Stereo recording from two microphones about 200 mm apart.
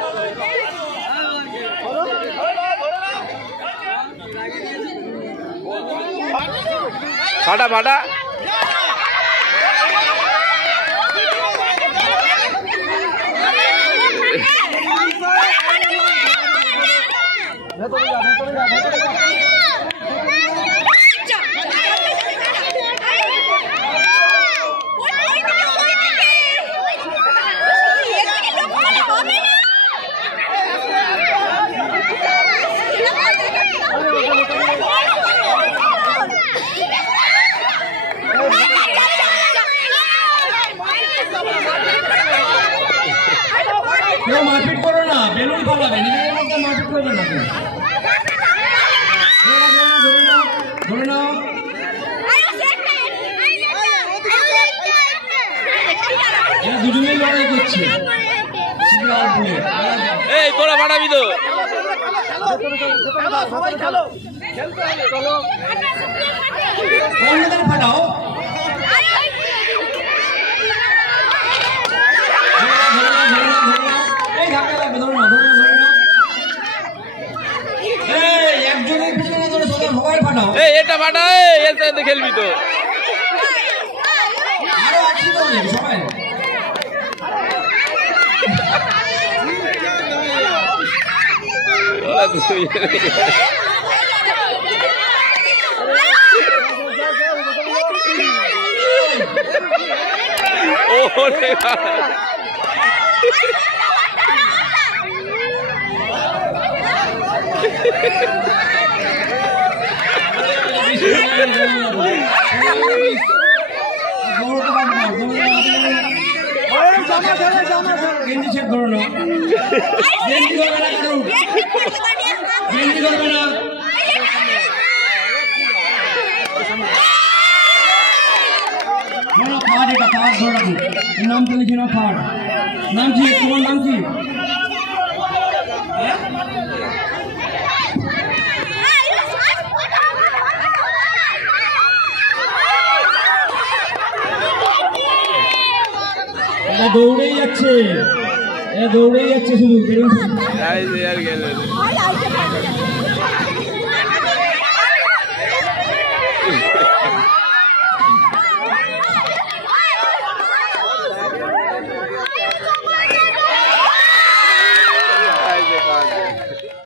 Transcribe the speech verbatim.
फाटा फाटा मारपीट करो ना बेलून फालाबे নিজেদের মধ্যে মারপিট করবেন না ধরে নাও ধরে নাও এরা দুজনেই লড়াই করছে এই তোরা ফাটাবি তো সবাই খেলো খেলতে হবে চলো অন্যদের ফাটাও এটা ফাটা এর সাথে খেলবি তো नाम तो लिखी ना खाड़ नाम की तुम्हारा नाम की दौड़े যাচ্ছে এ দৌড়ে যাচ্ছে শুধু বেলুন গাইস यार গেল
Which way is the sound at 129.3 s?
60° right (ahead or behind).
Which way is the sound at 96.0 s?
65° right (ahead or behind).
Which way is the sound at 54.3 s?
55° right (ahead or behind).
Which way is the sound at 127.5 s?
35° right (ahead or behind).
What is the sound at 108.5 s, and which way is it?
Chatter, 55° left (ahead or behind).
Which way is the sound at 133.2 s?
30° right (ahead or behind).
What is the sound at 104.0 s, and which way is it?
Snicker, 75° right (ahead or behind).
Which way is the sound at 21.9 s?
45° right (ahead or behind).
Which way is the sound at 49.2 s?
35° right (ahead or behind).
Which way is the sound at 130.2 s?
55° right (ahead or behind).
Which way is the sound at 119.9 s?
30° right (ahead or behind).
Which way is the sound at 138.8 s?
65° right (ahead or behind).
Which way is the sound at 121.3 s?
45° right (ahead or behind).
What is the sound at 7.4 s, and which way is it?
Speech, 10° right (ahead or behind).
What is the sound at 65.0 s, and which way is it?
Speech, 50° left (ahead or behind).